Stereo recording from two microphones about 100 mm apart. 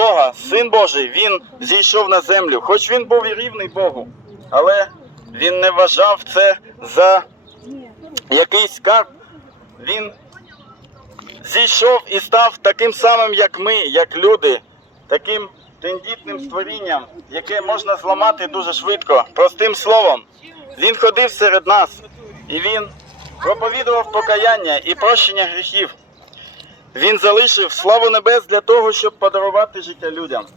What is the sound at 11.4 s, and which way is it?
Speech, 25° right (ahead or behind).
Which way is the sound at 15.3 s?
25° right (ahead or behind).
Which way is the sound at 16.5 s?
30° right (ahead or behind).